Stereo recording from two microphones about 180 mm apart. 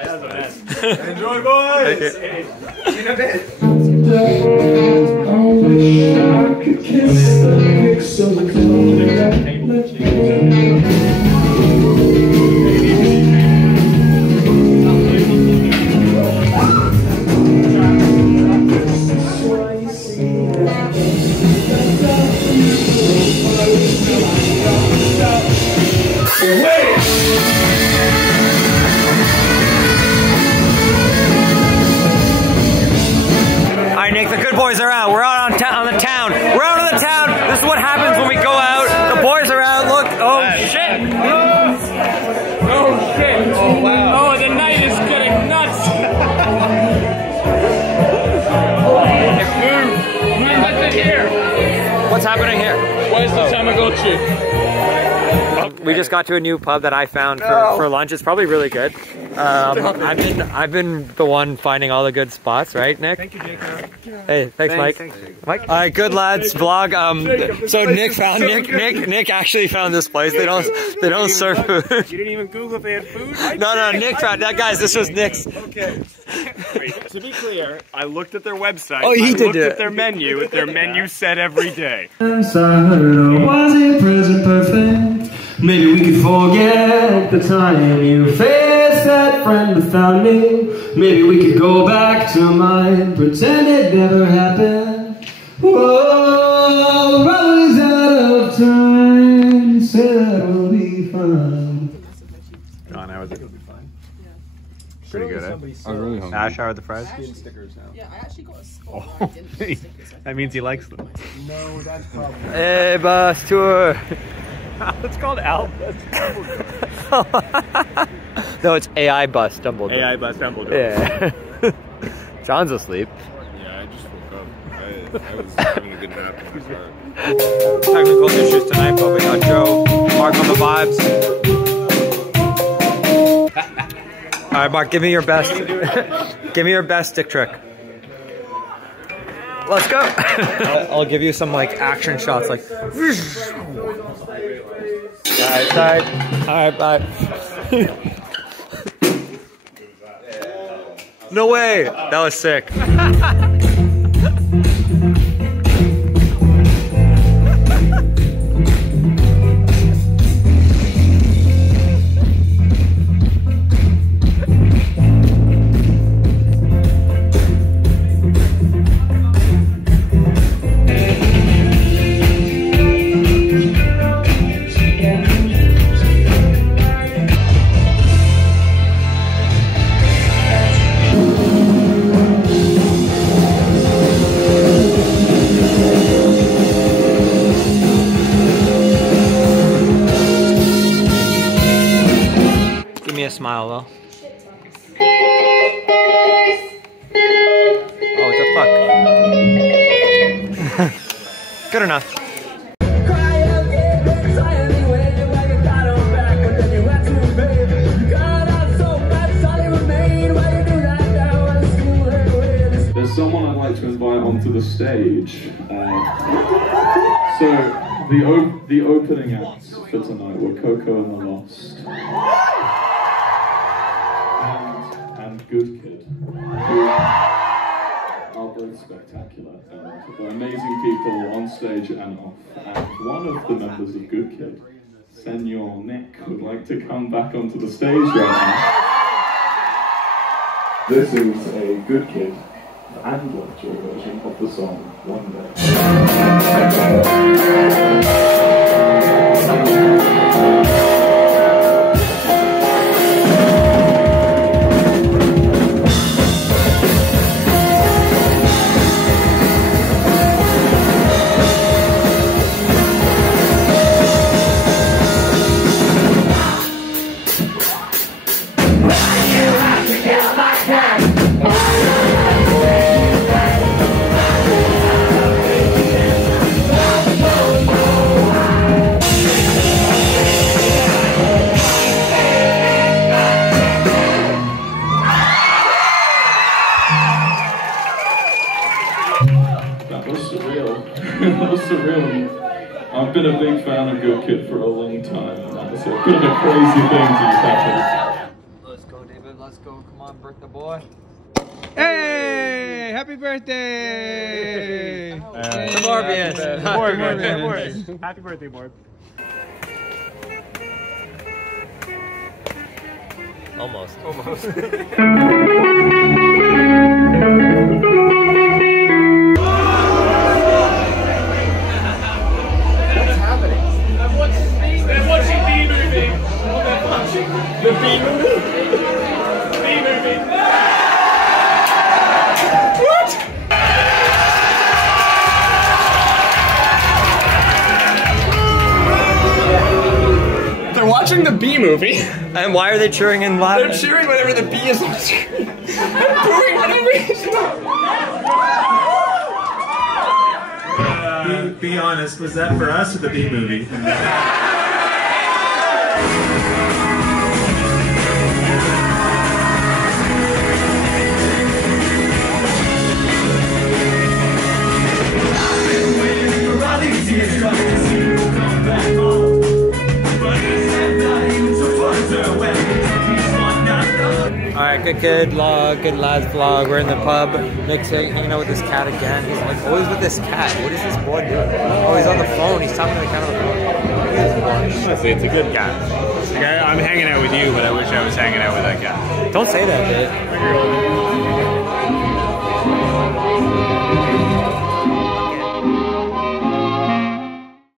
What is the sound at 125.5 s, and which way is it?
Music, centre (ahead or behind).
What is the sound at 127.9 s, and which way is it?
Music, centre (ahead or behind).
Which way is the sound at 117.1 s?
15° right (ahead or behind).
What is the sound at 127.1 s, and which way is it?
Speech, 10° right (ahead or behind).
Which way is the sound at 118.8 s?
Centre (ahead or behind).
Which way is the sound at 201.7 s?
5° right (ahead or behind).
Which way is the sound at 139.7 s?
10° right (ahead or behind).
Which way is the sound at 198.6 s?
70° left (ahead or behind).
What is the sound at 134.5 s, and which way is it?
A man's voice, 5° right (ahead or behind).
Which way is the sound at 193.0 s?
Centre (ahead or behind).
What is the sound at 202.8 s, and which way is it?
Music, centre (ahead or behind).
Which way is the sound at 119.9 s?
30° right (ahead or behind).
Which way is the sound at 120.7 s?
10° right (ahead or behind).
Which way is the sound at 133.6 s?
60° right (ahead or behind).